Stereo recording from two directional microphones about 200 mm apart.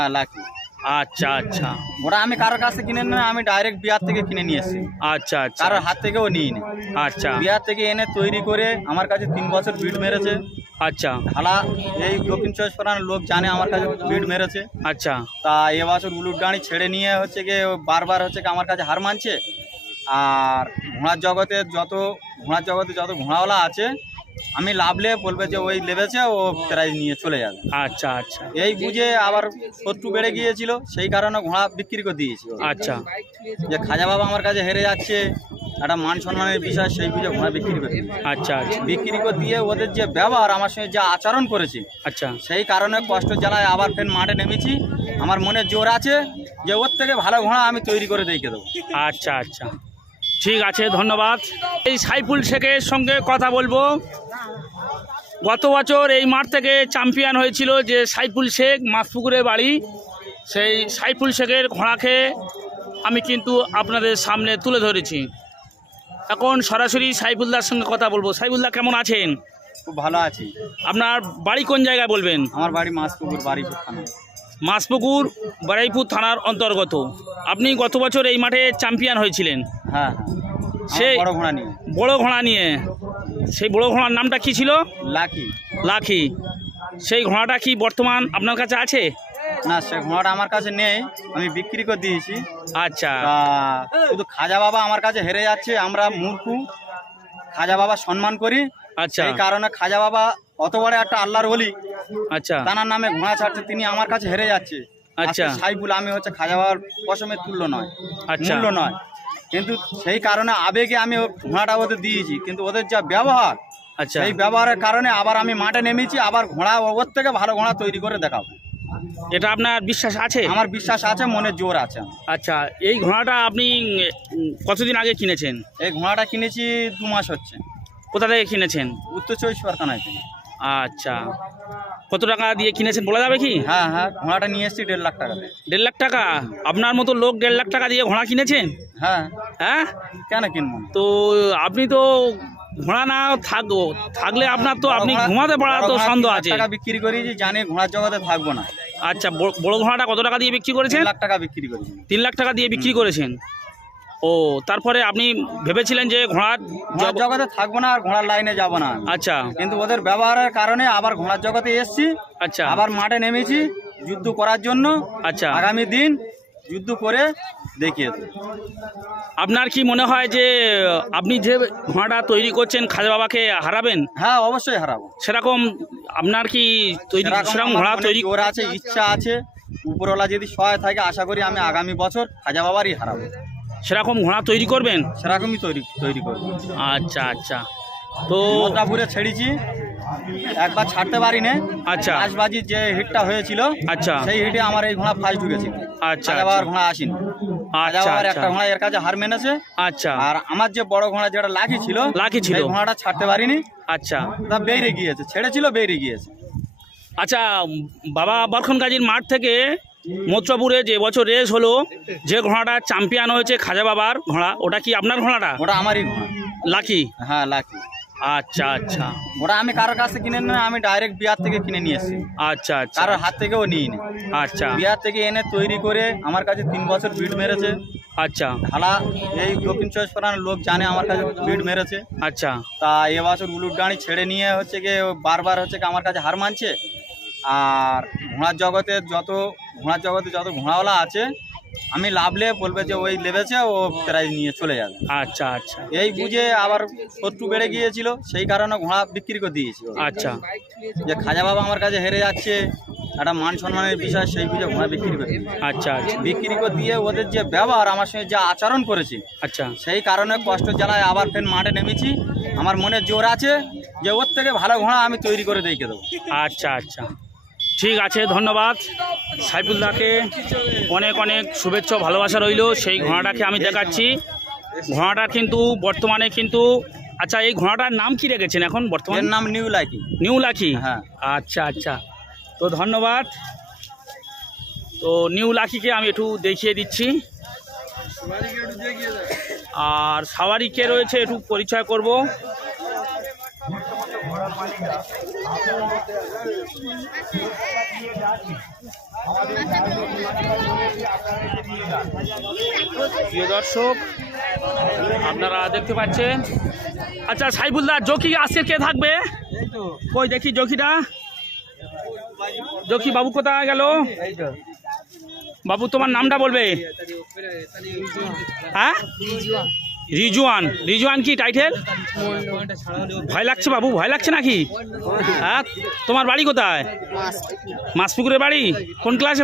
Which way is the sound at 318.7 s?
Centre (ahead or behind).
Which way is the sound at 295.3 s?
40° right (ahead or behind).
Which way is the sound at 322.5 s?
35° right (ahead or behind).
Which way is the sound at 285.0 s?
5° left (ahead or behind).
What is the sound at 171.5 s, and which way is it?
Speech, 15° left (ahead or behind).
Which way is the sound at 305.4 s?
5° right (ahead or behind).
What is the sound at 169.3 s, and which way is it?
Speech, centre (ahead or behind).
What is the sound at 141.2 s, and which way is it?
A man's voice, centre (ahead or behind).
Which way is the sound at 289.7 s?
5° right (ahead or behind).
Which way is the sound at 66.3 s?
Centre (ahead or behind).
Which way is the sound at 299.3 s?
45° right (ahead or behind).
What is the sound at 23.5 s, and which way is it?
Speech, centre (ahead or behind).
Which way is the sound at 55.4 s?
Centre (ahead or behind).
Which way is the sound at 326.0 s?
Centre (ahead or behind).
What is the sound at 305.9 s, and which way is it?
A man's voice, centre (ahead or behind).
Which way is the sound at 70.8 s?
Centre (ahead or behind).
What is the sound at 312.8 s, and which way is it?
Speech, 5° right (ahead or behind).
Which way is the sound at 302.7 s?
50° left (ahead or behind).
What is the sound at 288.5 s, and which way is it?
Speech, 55° left (ahead or behind).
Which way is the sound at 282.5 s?
10° right (ahead or behind).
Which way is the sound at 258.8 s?
Centre (ahead or behind).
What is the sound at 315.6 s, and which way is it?
A man's voice, centre (ahead or behind).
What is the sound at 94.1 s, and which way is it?
A man's voice, 5° left (ahead or behind).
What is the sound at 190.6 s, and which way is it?
A man's voice, 5° left (ahead or behind).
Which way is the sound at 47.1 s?
10° left (ahead or behind).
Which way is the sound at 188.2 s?
5° left (ahead or behind).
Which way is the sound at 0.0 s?
5° left (ahead or behind).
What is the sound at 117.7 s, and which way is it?
A man's voice, 5° left (ahead or behind).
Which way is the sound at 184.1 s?
10° left (ahead or behind).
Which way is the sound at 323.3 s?
5° right (ahead or behind).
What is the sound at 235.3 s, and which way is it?
Speech, centre (ahead or behind).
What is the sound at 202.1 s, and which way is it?
A man's voice, centre (ahead or behind).